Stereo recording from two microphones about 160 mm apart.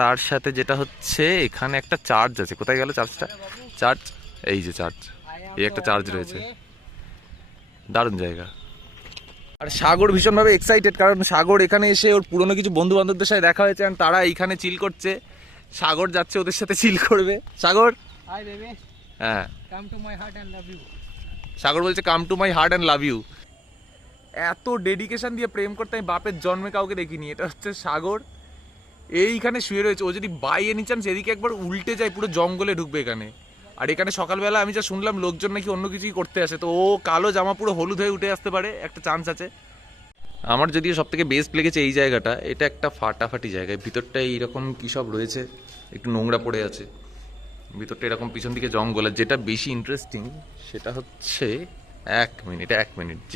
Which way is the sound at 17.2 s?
30° right (ahead or behind).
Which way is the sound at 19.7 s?
90° right.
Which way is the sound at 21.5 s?
Centre (ahead or behind).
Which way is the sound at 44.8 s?
20° right (ahead or behind).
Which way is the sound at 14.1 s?
Centre (ahead or behind).